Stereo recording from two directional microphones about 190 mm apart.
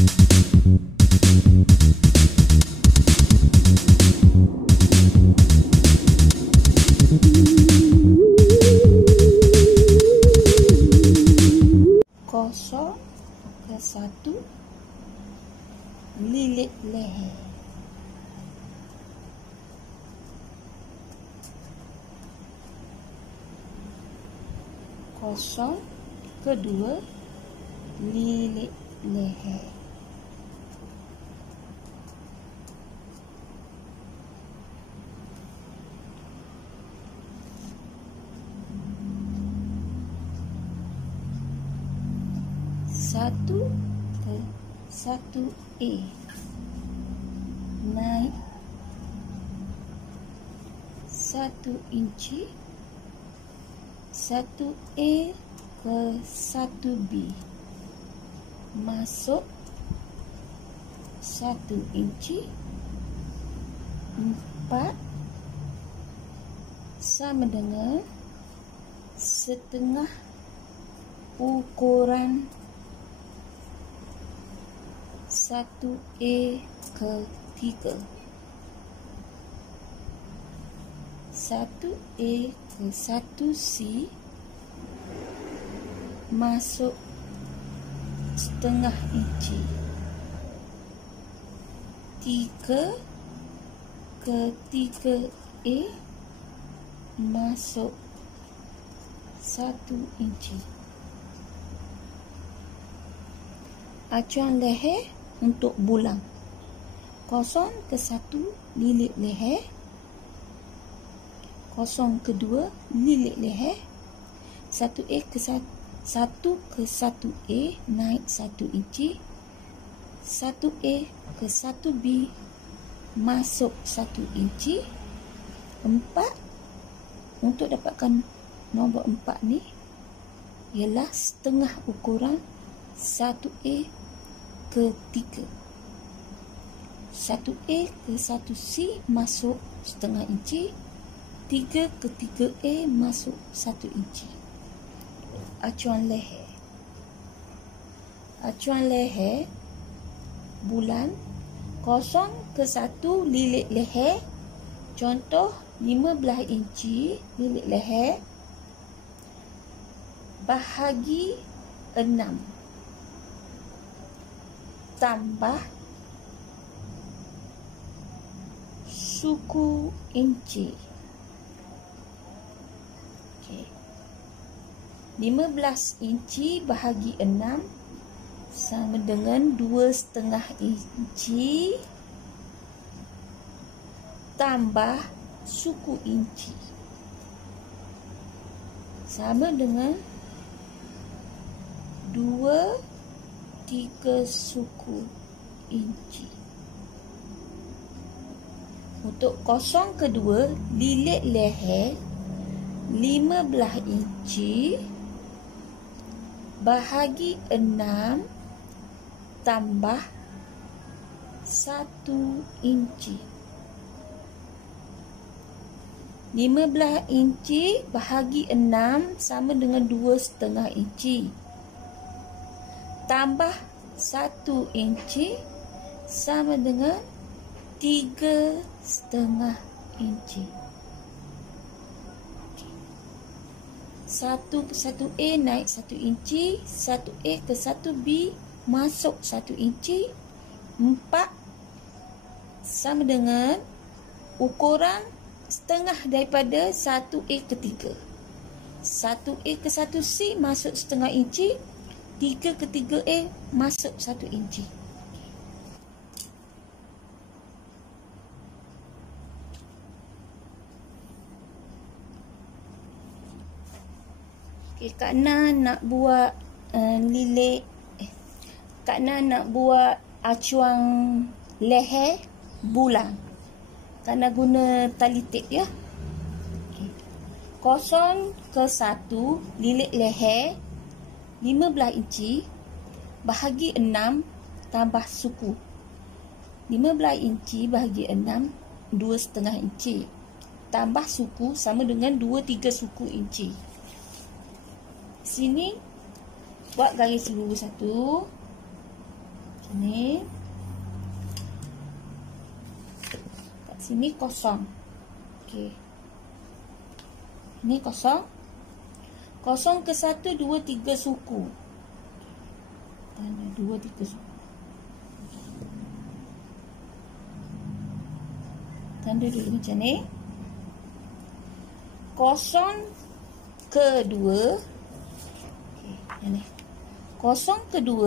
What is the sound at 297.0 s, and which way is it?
A woman's voice, 40° left (ahead or behind).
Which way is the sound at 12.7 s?
40° left (ahead or behind).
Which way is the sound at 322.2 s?
40° left (ahead or behind).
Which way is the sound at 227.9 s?
45° left (ahead or behind).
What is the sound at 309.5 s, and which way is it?
A woman's voice, 40° left (ahead or behind).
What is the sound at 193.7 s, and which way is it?
A woman's voice, 45° left (ahead or behind).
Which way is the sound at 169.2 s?
40° left (ahead or behind).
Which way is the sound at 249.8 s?
50° left (ahead or behind).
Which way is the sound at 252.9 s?
50° left (ahead or behind).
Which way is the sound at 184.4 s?
45° left (ahead or behind).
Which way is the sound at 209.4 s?
45° left (ahead or behind).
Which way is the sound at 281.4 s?
40° left (ahead or behind).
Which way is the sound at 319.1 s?
40° left (ahead or behind).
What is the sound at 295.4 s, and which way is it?
A woman's voice, 40° left (ahead or behind).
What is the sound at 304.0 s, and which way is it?
A woman's voice, 40° left (ahead or behind).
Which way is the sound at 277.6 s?
40° left (ahead or behind).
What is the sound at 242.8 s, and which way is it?
A woman's voice, 50° left (ahead or behind).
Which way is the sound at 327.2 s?
40° left (ahead or behind).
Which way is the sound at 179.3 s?
45° left (ahead or behind).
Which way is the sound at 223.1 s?
45° left (ahead or behind).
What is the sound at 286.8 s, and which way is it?
A woman's voice, 40° left (ahead or behind).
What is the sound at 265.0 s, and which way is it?
A woman's voice, 60° left (ahead or behind).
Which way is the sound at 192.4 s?
45° left (ahead or behind).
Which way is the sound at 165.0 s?
45° left (ahead or behind).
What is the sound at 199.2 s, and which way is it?
A woman's voice, 45° left (ahead or behind).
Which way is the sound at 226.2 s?
45° left (ahead or behind).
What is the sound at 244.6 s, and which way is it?
A woman's voice, 50° left (ahead or behind).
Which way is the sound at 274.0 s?
45° left (ahead or behind).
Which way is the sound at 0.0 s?
Centre (ahead or behind).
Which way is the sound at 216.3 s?
50° left (ahead or behind).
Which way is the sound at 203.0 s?
45° left (ahead or behind).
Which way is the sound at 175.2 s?
45° left (ahead or behind).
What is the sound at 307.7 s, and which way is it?
A woman's voice, 40° left (ahead or behind).